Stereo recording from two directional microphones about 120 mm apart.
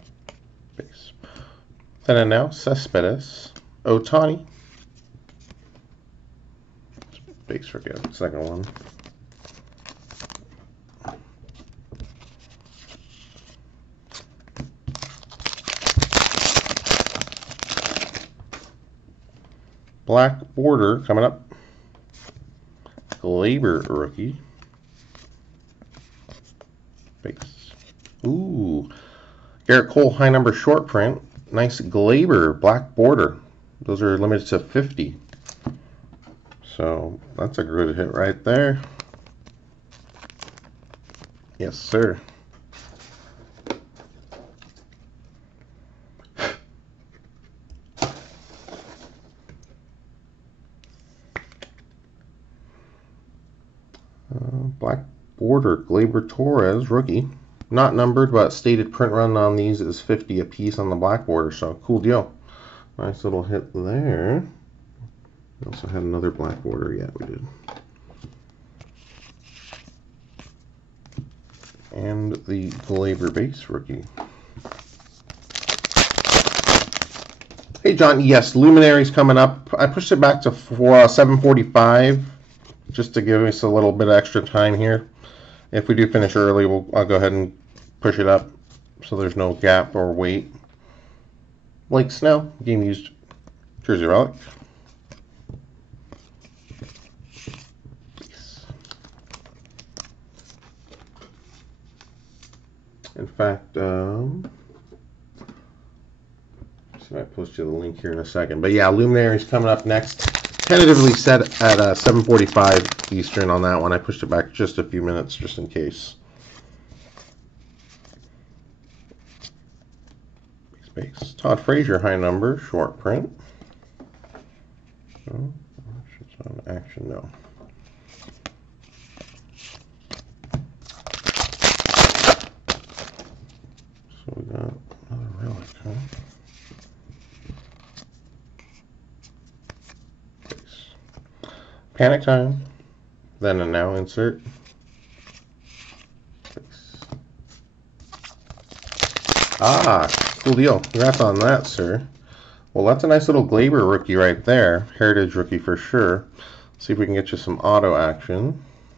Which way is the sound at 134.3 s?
15° left (ahead or behind).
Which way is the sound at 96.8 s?
20° left (ahead or behind).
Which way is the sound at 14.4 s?
20° left (ahead or behind).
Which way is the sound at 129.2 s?
Centre (ahead or behind).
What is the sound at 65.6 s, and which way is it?
Speech, 35° left (ahead or behind).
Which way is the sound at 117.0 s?
10° left (ahead or behind).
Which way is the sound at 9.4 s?
10° left (ahead or behind).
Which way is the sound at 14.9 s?
5° left (ahead or behind).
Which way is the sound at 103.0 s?
15° left (ahead or behind).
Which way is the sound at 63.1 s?
25° left (ahead or behind).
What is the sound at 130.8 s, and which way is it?
Tearing, centre (ahead or behind).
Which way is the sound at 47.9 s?
30° right (ahead or behind).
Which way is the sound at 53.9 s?
10° left (ahead or behind).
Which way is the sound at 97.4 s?
Centre (ahead or behind).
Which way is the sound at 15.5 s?
5° right (ahead or behind).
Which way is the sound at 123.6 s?
40° left (ahead or behind).